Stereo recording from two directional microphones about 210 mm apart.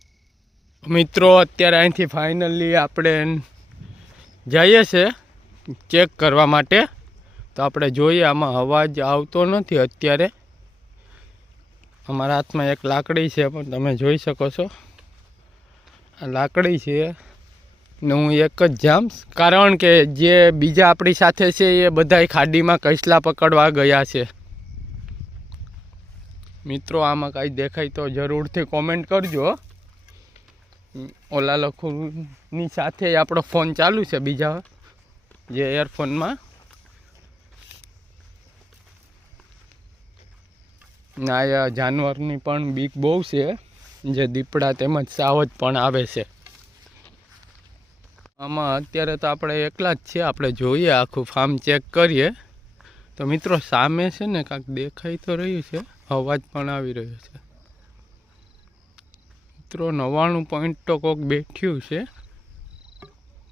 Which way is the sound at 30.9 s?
15° right (ahead or behind).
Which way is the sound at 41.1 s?
15° right (ahead or behind).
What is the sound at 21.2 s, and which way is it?
Speech, 15° right (ahead or behind).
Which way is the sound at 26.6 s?
5° right (ahead or behind).